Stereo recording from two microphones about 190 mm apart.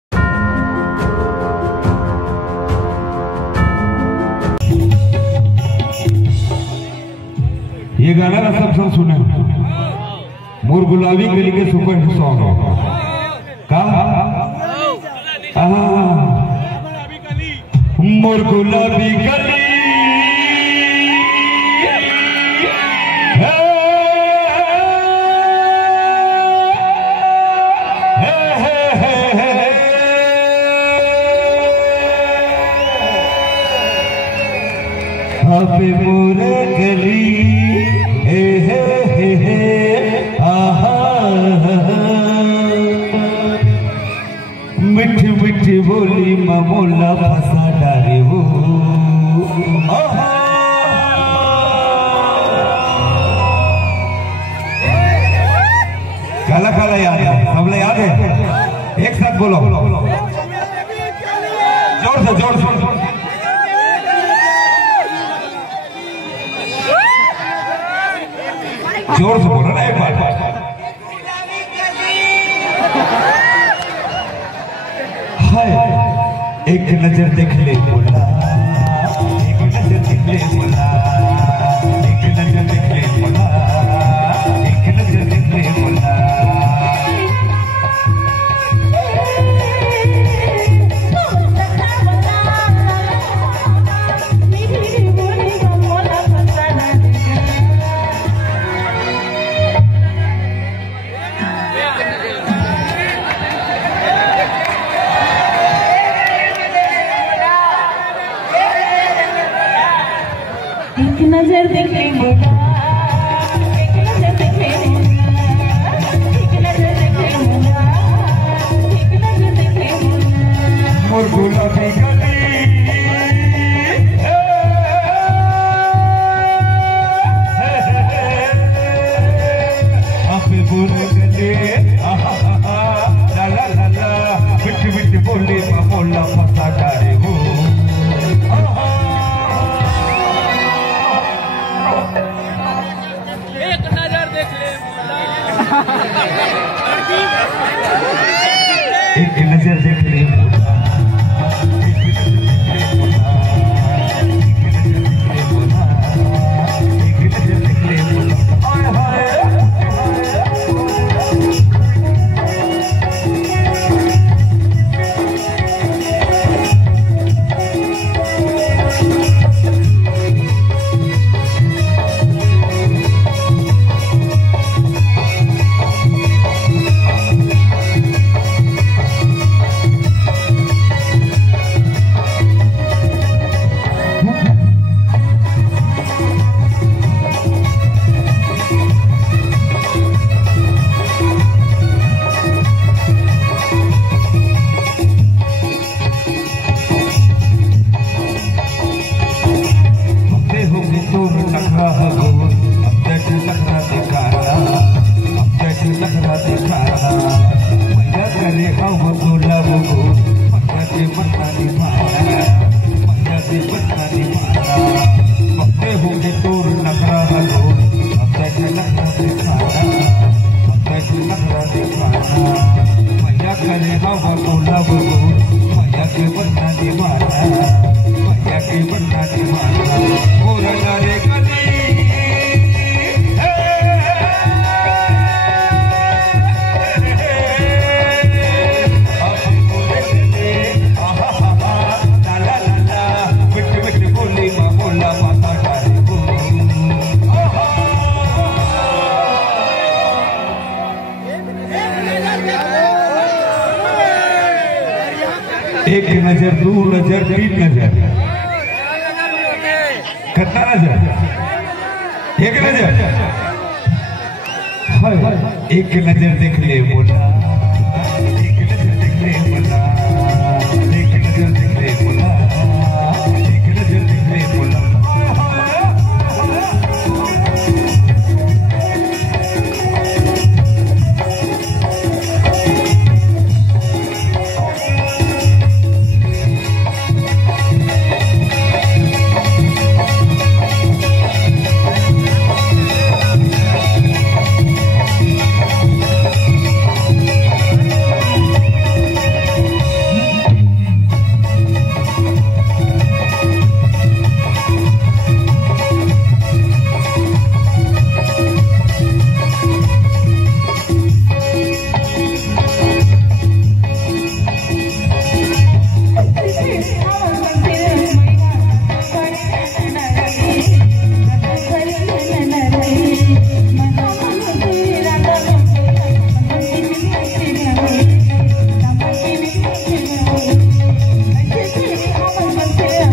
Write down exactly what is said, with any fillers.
ये गाना ना सब सब सुने, मोर गुलाबी गली के सुपर हिट सॉन्ग है का मोर गुलाबी गली अबे मोर गली हे हे हे हे आहा मिठी मिठी बोली ममोला फसा डारे हो आहा काला काला याद है, सबले याद है, एक साथ बोलो जोर से जोर से जोर से बोलो ना एक बार। हाय एक नजर देख ले बोला, एक नजर देख ले बोला, एक नजर देख ले बोला, एक नजर देख ले बोला। एक नजर देखे बोला, एक नजर देखे बोला, एक नजर देखे बोला, एक नजर देखे बोला। मोर गुलाबी गली आपे बोल गले ला ला ला ला बिट बिट बोले ममोला फसा डारे हो। एक नजर देख ले एक नजर, दो नजर, तीन नजर, कितना नजर? एक नजर, एक नजर देख ले बोला, एक नजर देख ले बोला, एक नजर देख ले बोला, एक नजर देख ले बोला।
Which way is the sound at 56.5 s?
40° left (ahead or behind).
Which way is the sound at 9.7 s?
70° left (ahead or behind).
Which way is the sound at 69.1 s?
40° left (ahead or behind).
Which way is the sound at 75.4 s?
40° left (ahead or behind).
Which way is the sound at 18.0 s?
50° left (ahead or behind).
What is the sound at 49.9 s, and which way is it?
Music, 40° left (ahead or behind).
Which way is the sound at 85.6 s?
45° left (ahead or behind).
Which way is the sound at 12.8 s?
65° left (ahead or behind).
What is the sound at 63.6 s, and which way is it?
Chatter, 60° left (ahead or behind).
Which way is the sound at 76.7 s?
40° left (ahead or behind).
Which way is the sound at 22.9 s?
45° left (ahead or behind).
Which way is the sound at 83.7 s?
45° left (ahead or behind).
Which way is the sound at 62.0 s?
40° left (ahead or behind).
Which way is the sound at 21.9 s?
70° left (ahead or behind).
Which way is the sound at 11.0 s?
50° left (ahead or behind).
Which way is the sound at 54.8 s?
55° left (ahead or behind).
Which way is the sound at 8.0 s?
50° left (ahead or behind).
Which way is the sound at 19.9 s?
45° left (ahead or behind).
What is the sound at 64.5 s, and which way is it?
Crowd, 55° left (ahead or behind).